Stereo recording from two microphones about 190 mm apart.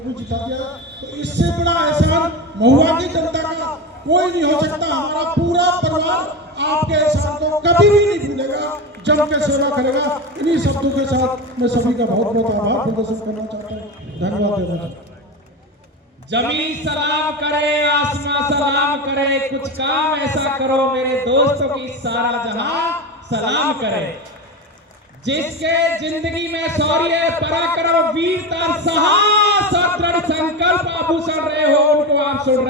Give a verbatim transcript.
तो इससे बड़ा एहसान महुआ की जनता का कोई नहीं हो सकता। हमारा पूरा परिवार आपके एहसान को कभी भी नहीं भूलेगा, जम के सेवा करेगा। इन्हीं शब्दों के साथ मैं सभी का बहुत बहुत आभार प्रदर्शित करना चाहता हूँ। धन्यवाद देना चाहता हूँ। जमीन सलाम करे, आसमां सलाम करे, कुछ काम ऐसा करो मेरे दोस्तों की सारा जहां सलाम करे। जिसके जिंदगी में शौर्य, पराक्रम, वीरता, साहस और दृढ़ संकल्प आभूषण रहे हो, उनको आप सुन रहे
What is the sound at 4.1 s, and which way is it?
A man's voice, 65° right (ahead or behind).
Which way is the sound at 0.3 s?
65° right (ahead or behind).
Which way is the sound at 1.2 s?
65° right (ahead or behind).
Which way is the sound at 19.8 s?
65° right (ahead or behind).